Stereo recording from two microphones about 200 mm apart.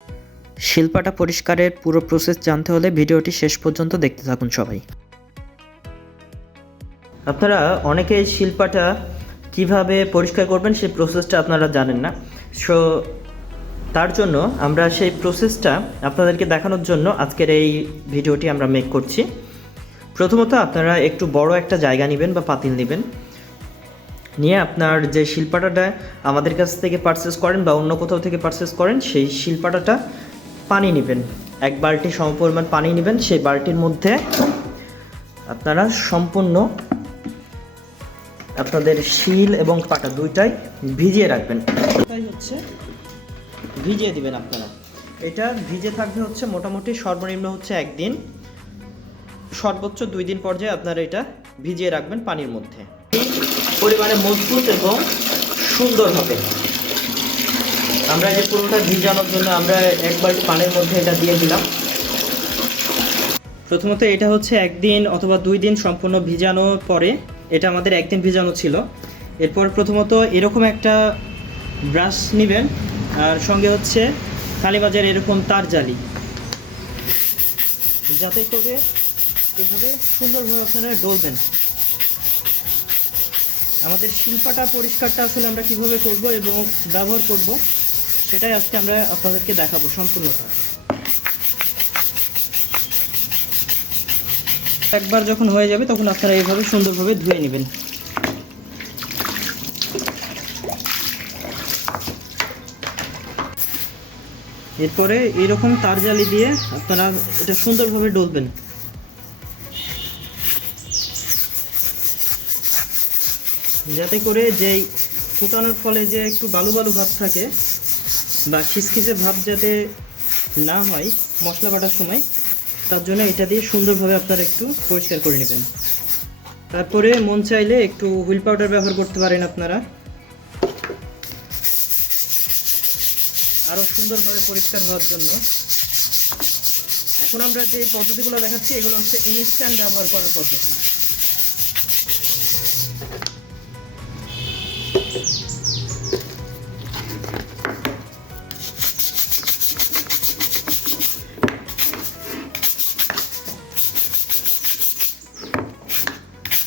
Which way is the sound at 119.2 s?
40° right (ahead or behind).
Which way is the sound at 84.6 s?
40° right (ahead or behind).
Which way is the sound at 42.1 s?
30° right (ahead or behind).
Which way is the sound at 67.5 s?
45° right (ahead or behind).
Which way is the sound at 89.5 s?
40° right (ahead or behind).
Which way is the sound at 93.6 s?
5° right (ahead or behind).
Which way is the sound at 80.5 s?
40° right (ahead or behind).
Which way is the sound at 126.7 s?
40° right (ahead or behind).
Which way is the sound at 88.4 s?
35° right (ahead or behind).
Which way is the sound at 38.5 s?
10° right (ahead or behind).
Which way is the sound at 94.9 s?
40° right (ahead or behind).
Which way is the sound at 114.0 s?
40° right (ahead or behind).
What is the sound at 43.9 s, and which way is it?
Speech, 25° right (ahead or behind).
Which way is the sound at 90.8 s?
5° right (ahead or behind).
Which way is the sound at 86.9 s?
40° right (ahead or behind).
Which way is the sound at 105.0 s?
45° right (ahead or behind).